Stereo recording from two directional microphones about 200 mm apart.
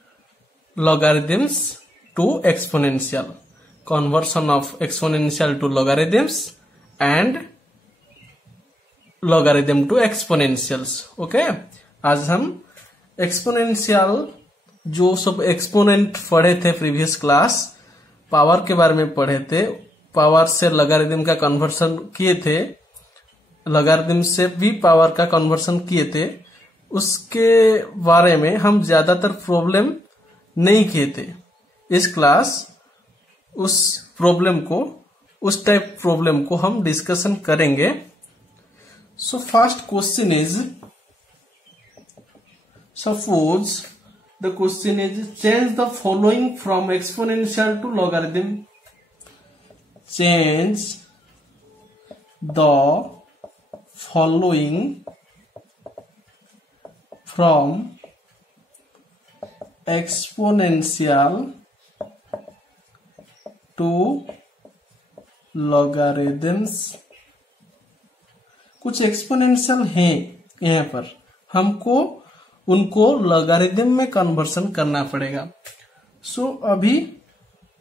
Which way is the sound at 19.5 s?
15° left (ahead or behind).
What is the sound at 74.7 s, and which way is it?
Speech, centre (ahead or behind).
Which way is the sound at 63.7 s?
25° left (ahead or behind).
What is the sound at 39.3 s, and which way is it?
Speech, 20° left (ahead or behind).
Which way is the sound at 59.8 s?
25° left (ahead or behind).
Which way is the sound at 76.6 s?
20° left (ahead or behind).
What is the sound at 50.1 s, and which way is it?
Speech, 30° left (ahead or behind).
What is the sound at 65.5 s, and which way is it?
Speech, 25° left (ahead or behind).